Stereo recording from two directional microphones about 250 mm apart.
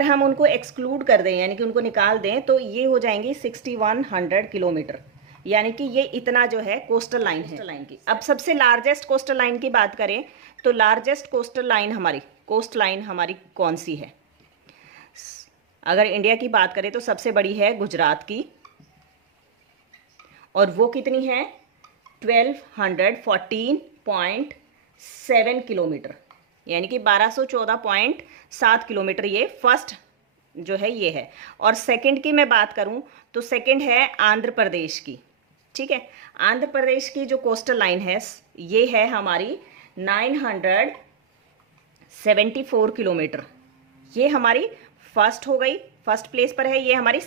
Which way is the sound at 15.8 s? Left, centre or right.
Right.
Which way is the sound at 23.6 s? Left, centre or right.
Right.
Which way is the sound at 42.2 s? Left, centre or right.
Right.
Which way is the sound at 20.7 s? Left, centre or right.
Right.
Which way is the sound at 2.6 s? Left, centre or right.
Right.